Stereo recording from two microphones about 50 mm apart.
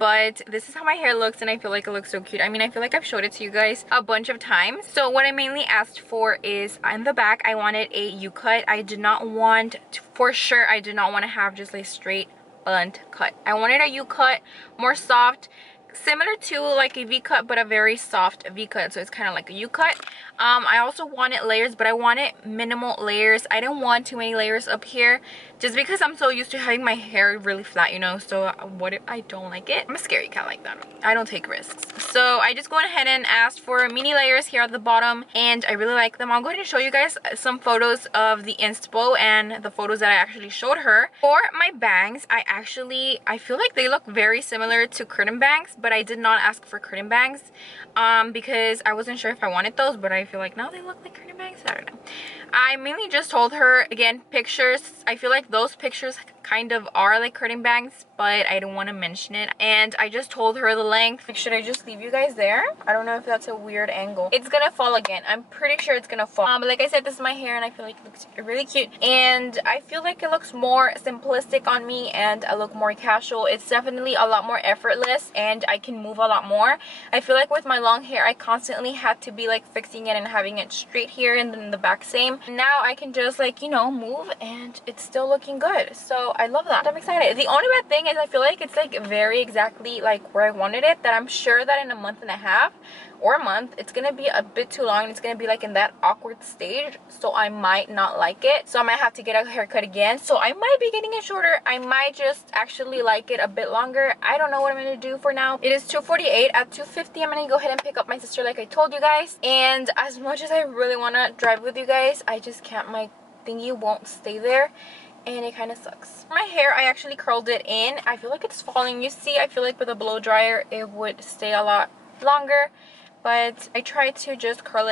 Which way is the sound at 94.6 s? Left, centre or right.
Right.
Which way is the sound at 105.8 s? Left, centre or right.
Right.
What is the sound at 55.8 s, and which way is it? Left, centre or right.
Speech, centre.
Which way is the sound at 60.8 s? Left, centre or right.
Centre.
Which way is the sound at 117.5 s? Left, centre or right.
Right.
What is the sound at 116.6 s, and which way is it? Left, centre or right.
A woman's voice, right.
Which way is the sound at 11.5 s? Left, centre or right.
Centre.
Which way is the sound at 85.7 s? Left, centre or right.
Right.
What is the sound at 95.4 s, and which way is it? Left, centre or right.
A woman's voice, right.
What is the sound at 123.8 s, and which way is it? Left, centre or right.
Speech, right.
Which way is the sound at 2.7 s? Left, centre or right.
Right.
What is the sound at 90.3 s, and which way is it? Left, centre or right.
A woman's voice, centre.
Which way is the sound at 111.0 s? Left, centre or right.
Right.